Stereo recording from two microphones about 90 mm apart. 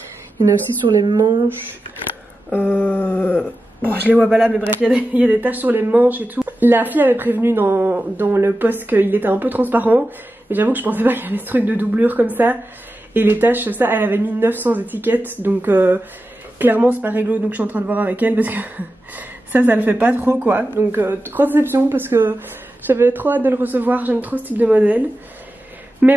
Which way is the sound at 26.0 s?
15° right (ahead or behind).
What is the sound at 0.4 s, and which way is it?
Speech, 55° right (ahead or behind).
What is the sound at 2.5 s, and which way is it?
Speech, 20° left (ahead or behind).